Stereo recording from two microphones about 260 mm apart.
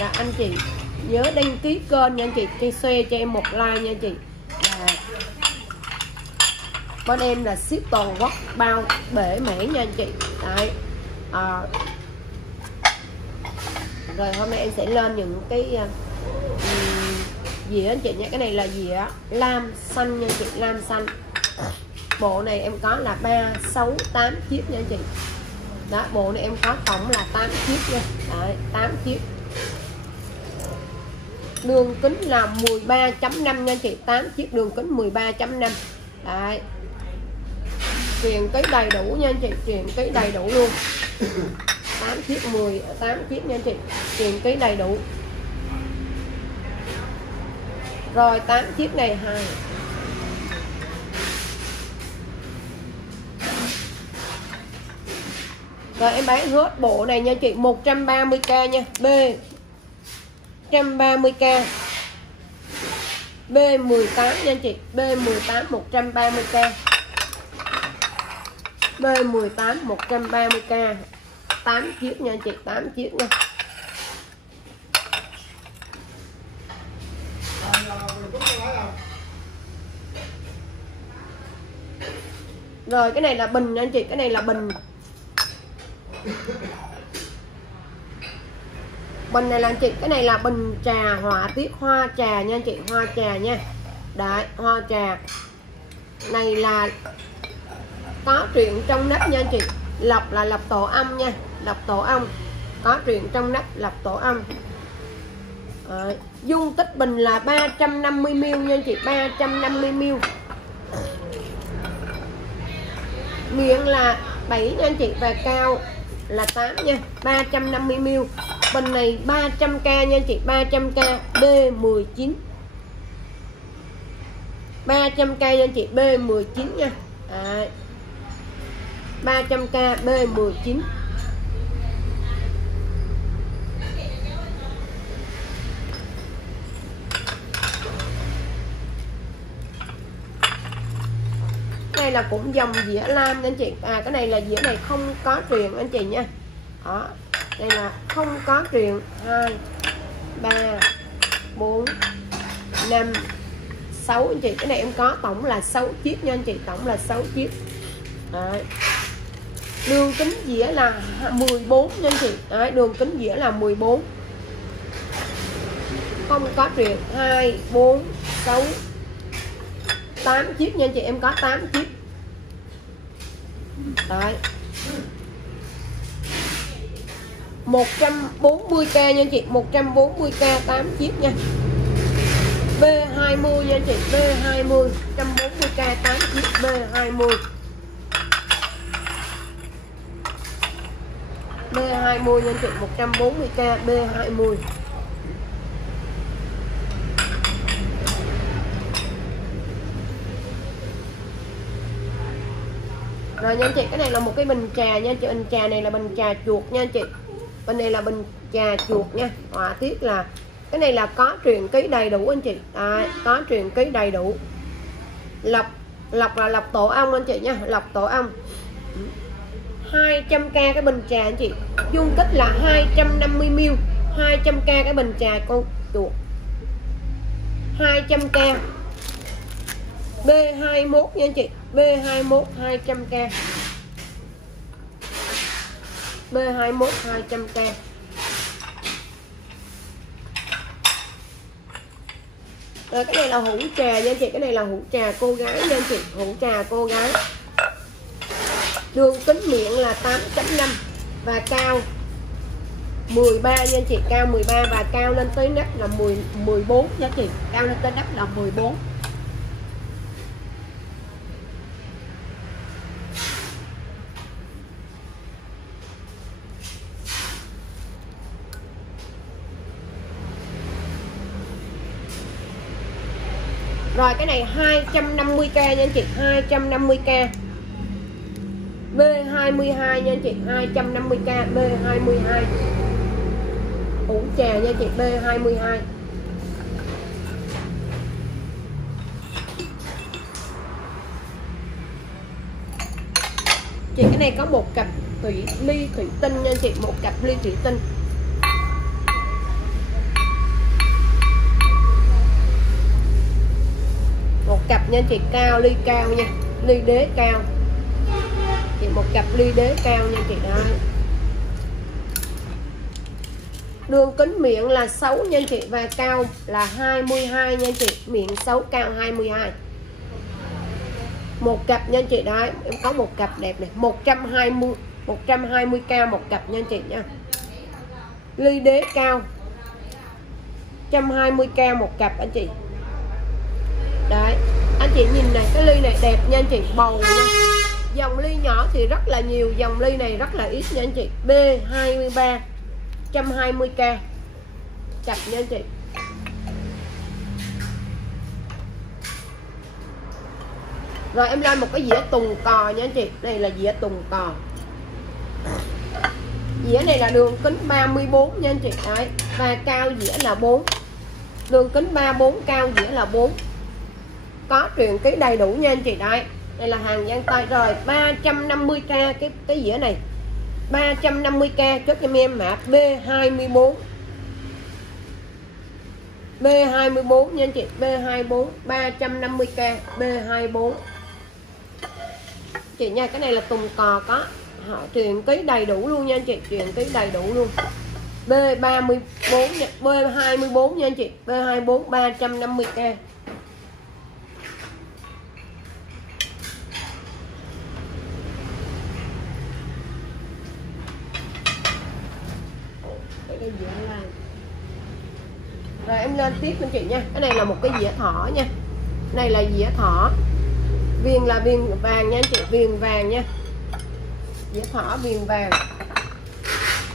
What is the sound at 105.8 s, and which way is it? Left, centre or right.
Speech, centre.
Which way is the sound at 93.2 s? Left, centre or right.
Centre.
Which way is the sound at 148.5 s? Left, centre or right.
Centre.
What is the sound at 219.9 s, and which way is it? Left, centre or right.
A woman's voice, centre.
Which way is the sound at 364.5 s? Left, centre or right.
Centre.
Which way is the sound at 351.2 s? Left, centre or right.
Centre.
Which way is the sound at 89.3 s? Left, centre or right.
Centre.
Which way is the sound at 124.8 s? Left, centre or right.
Centre.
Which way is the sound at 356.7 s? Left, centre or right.
Centre.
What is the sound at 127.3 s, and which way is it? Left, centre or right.
Dishes, centre.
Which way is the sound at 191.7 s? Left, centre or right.
Centre.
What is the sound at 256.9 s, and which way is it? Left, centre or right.
A woman's voice, centre.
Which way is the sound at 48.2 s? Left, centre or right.
Centre.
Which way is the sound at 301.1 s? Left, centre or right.
Centre.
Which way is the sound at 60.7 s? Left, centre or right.
Centre.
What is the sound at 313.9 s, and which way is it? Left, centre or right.
Speech, centre.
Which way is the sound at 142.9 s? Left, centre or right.
Centre.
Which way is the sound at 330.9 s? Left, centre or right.
Centre.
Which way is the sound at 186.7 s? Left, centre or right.
Centre.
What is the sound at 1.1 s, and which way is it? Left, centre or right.
Speech, centre.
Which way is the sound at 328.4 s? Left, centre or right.
Centre.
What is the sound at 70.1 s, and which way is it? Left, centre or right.
A woman's voice, centre.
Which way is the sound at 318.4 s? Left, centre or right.
Centre.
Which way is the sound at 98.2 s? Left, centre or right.
Centre.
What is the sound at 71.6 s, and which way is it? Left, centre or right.
A woman's voice, centre.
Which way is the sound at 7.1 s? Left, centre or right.
Centre.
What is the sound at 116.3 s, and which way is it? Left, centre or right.
Dishes, centre.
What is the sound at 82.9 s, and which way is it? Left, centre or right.
A woman's voice, centre.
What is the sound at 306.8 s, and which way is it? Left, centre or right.
Speech, centre.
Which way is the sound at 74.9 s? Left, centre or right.
Centre.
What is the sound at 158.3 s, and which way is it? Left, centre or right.
Dishes, centre.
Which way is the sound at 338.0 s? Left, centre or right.
Centre.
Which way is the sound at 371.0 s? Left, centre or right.
Centre.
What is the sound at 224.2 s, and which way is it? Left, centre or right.
A woman's voice, left.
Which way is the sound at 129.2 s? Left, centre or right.
Centre.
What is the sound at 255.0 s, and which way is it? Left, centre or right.
A woman's voice, centre.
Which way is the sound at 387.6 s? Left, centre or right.
Centre.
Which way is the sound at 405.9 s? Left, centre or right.
Centre.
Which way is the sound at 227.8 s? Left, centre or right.
Left.